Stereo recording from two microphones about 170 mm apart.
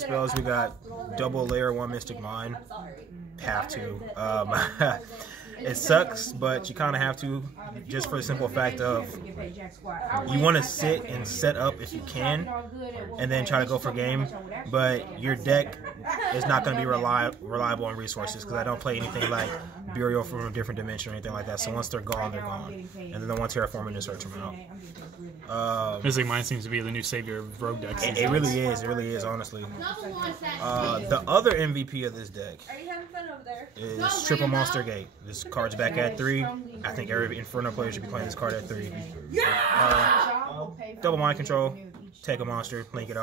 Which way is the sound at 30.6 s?
15° right (ahead or behind).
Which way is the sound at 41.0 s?
15° right (ahead or behind).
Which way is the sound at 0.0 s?
15° right (ahead or behind).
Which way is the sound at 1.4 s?
5° right (ahead or behind).